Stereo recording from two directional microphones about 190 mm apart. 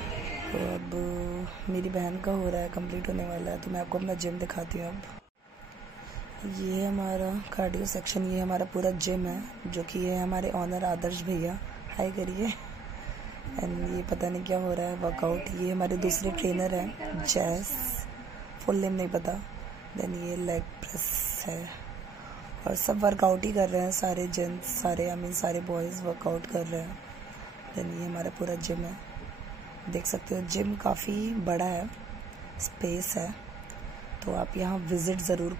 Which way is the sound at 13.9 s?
15° right (ahead or behind).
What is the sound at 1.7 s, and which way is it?
Speech, 15° right (ahead or behind).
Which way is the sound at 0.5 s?
20° right (ahead or behind).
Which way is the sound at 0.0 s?
Centre (ahead or behind).